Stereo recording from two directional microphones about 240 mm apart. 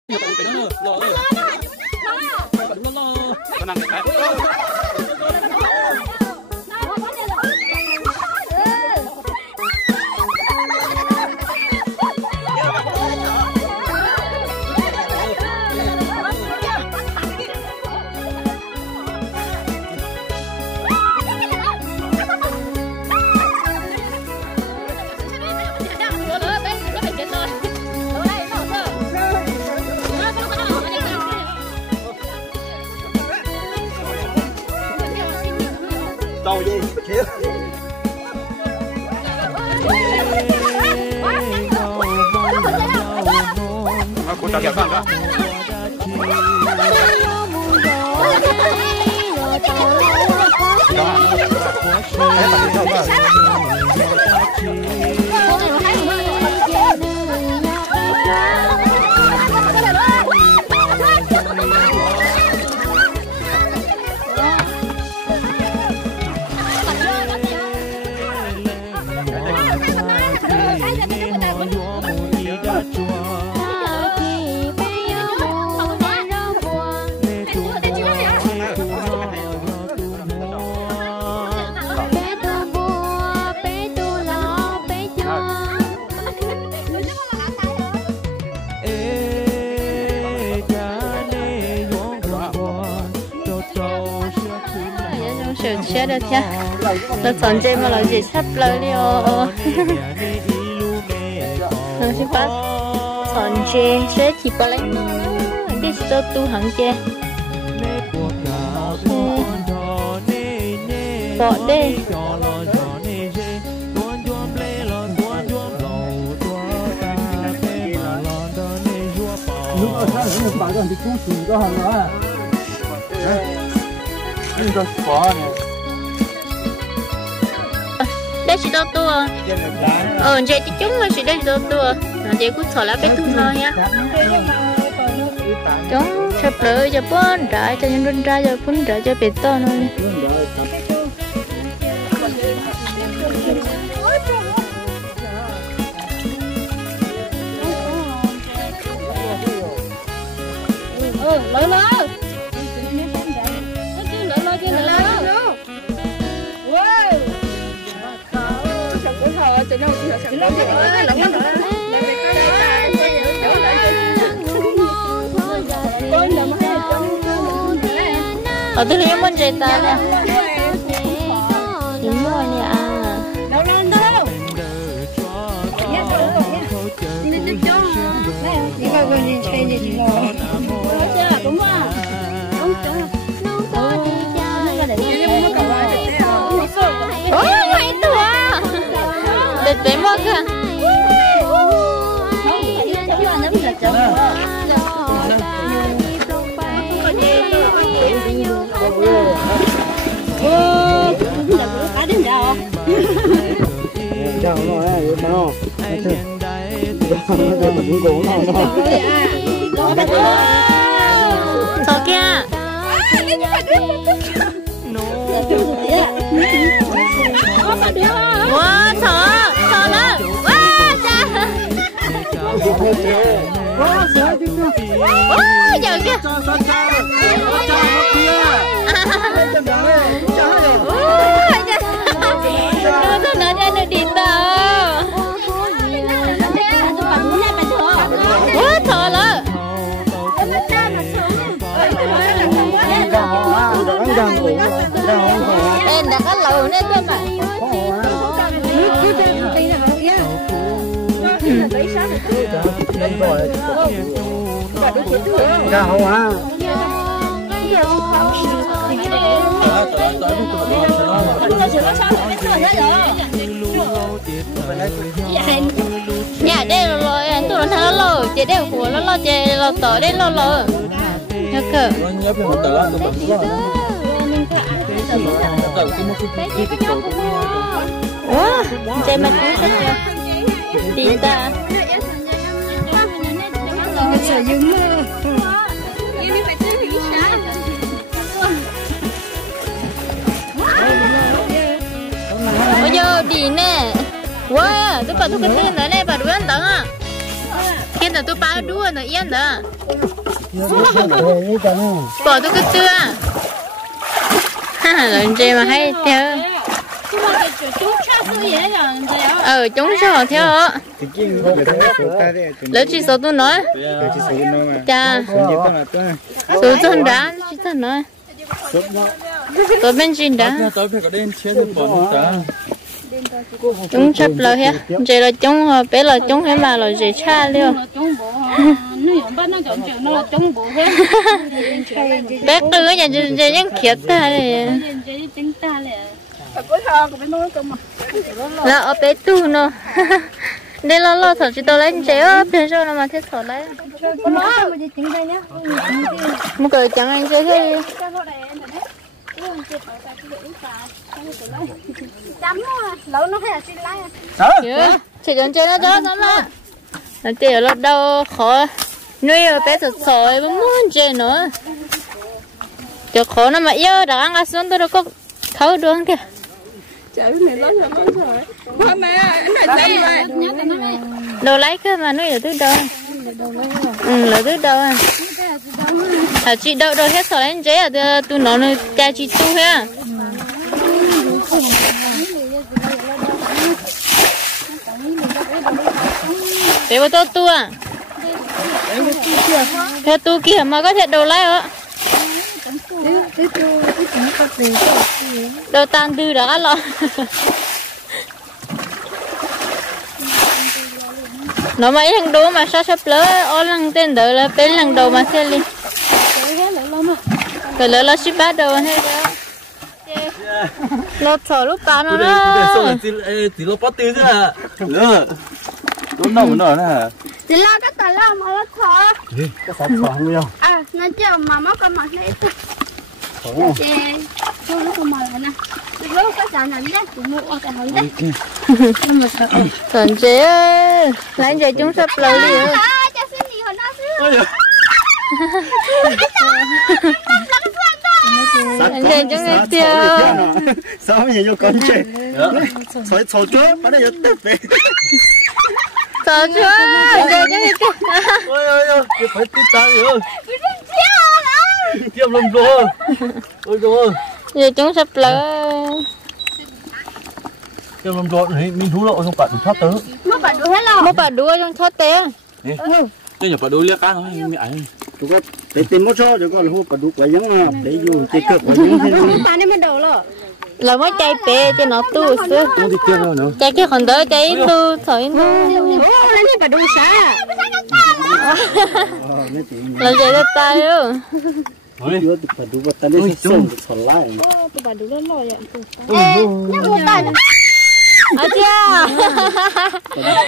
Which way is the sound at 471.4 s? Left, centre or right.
Right.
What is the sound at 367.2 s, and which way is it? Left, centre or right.
A woman's voice, right.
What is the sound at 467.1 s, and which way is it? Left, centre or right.
Speech, right.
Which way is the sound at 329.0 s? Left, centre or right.
Right.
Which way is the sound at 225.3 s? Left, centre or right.
Centre.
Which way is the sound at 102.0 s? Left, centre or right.
Centre.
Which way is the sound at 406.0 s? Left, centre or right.
Left.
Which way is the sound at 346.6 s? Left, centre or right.
Centre.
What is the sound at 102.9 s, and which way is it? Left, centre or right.
Music, centre.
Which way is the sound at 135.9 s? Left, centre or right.
Centre.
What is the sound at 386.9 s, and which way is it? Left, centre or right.
Speech, centre.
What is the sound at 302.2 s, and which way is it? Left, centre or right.
Speech, centre.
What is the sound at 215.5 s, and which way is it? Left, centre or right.
Music, right.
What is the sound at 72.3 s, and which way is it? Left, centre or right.
Music, centre.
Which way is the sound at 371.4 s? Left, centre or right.
Centre.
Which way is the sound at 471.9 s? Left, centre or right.
Centre.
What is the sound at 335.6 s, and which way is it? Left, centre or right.
Speech, right.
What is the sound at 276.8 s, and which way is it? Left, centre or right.
Music, centre.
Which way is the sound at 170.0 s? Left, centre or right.
Right.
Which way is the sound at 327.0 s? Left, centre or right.
Centre.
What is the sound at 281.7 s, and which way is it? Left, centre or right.
Music, right.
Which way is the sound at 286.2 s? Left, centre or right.
Right.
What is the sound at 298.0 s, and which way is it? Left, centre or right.
Speech, centre.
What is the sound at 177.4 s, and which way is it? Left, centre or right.
Music, right.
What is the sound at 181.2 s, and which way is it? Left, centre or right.
Music, right.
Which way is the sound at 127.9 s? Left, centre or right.
Centre.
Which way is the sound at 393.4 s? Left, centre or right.
Right.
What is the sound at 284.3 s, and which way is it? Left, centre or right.
Speech, right.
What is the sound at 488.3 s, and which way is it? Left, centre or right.
Speech, centre.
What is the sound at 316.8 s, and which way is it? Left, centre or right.
Speech, centre.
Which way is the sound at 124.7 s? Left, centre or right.
Centre.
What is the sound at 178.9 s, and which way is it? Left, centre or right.
Music, right.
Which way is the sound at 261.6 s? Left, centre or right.
Right.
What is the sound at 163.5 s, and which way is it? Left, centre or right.
Music, right.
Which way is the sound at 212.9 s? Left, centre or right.
Right.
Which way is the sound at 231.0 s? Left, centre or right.
Centre.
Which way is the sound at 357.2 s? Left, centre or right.
Centre.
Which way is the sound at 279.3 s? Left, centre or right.
Right.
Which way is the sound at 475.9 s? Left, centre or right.
Right.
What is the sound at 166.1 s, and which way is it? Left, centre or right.
Music, right.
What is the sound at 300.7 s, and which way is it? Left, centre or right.
Speech, right.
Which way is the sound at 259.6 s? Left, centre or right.
Right.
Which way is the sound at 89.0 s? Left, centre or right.
Centre.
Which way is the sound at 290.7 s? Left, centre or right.
Right.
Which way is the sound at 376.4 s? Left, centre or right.
Centre.